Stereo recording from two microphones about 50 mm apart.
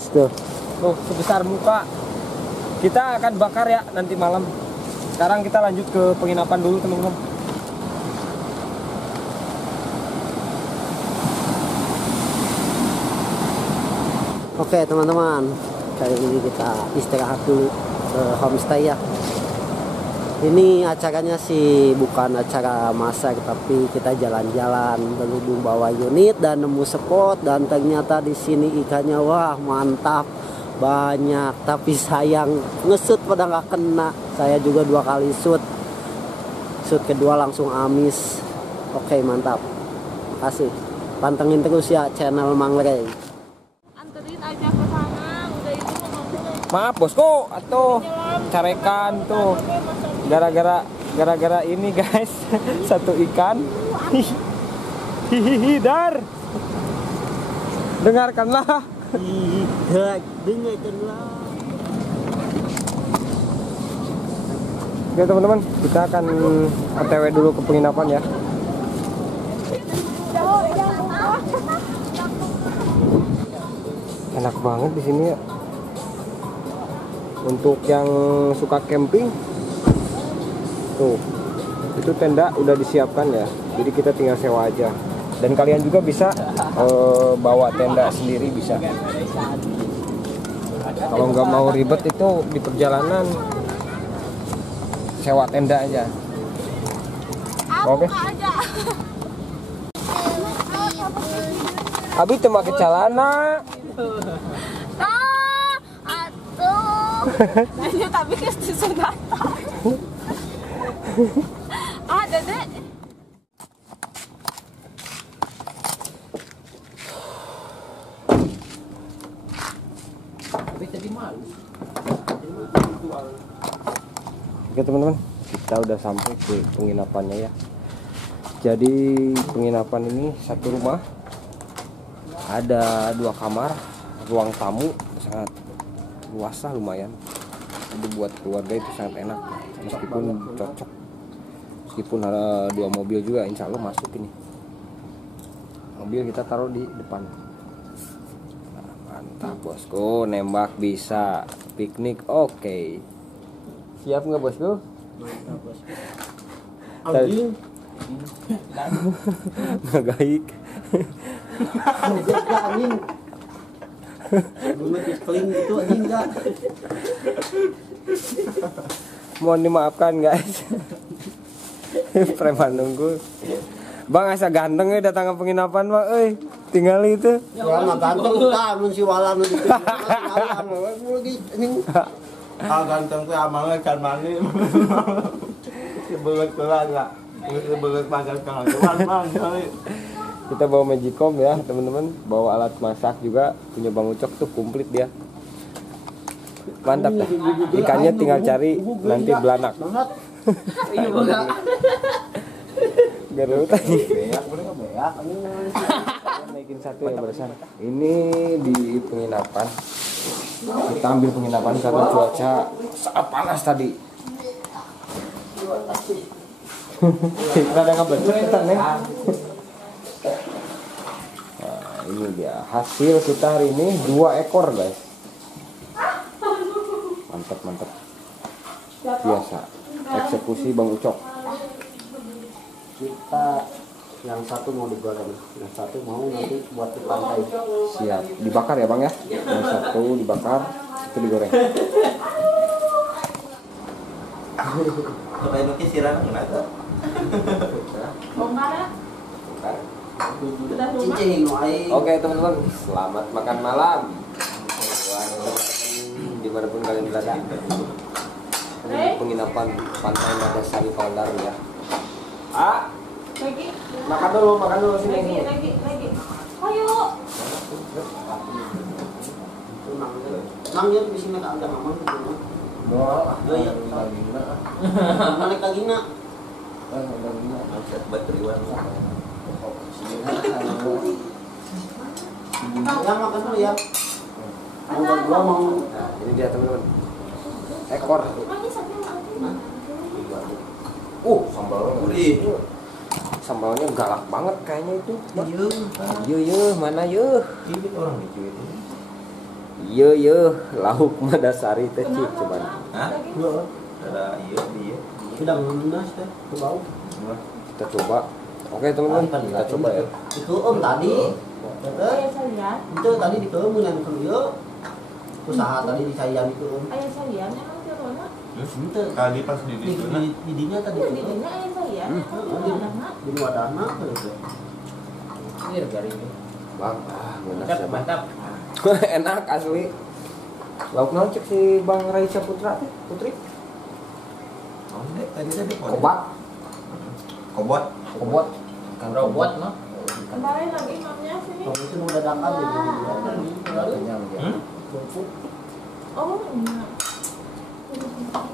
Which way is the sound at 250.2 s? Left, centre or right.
Centre.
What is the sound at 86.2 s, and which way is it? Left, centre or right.
Speech, centre.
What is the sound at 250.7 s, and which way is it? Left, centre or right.
Speech, centre.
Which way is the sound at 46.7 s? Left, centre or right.
Centre.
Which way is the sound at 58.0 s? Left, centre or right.
Left.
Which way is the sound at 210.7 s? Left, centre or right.
Centre.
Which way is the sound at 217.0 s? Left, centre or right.
Centre.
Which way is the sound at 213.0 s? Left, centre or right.
Centre.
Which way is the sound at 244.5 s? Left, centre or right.
Centre.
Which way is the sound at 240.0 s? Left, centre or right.
Centre.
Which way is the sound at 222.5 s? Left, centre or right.
Centre.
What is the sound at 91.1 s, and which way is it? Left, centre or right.
Speech, centre.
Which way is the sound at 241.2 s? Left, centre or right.
Centre.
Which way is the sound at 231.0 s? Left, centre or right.
Centre.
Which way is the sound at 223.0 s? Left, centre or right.
Centre.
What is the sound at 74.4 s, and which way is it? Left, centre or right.
Speech, centre.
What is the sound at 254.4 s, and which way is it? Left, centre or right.
Cutlery, centre.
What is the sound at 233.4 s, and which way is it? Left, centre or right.
Speech, centre.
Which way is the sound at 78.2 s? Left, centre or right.
Centre.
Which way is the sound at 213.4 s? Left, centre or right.
Centre.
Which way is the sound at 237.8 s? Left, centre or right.
Centre.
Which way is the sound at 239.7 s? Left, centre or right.
Centre.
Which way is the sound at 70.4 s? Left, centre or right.
Right.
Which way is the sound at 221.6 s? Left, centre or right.
Centre.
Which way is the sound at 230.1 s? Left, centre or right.
Centre.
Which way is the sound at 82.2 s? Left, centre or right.
Centre.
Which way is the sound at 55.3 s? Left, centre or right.
Centre.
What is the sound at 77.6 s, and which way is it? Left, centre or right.
Speech, centre.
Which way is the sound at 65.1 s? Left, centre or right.
Centre.